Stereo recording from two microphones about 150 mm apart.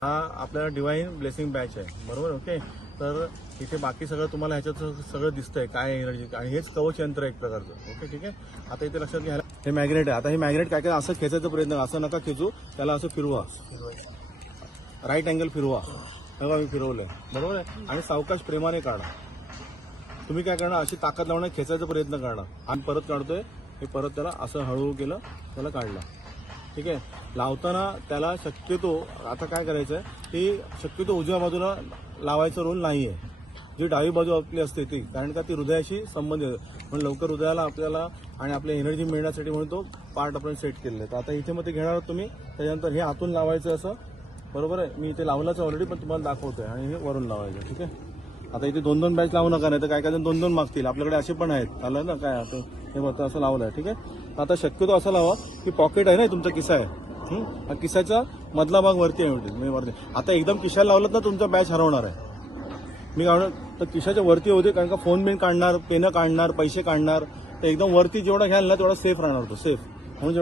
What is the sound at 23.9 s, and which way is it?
Speech, centre (ahead or behind).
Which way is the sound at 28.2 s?
10° left (ahead or behind).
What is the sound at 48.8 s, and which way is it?
Speech, 35° left (ahead or behind).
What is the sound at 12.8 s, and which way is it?
Speech, 45° left (ahead or behind).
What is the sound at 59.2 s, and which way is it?
A man's voice, 45° left (ahead or behind).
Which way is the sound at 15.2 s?
45° left (ahead or behind).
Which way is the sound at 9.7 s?
10° left (ahead or behind).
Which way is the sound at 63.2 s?
40° left (ahead or behind).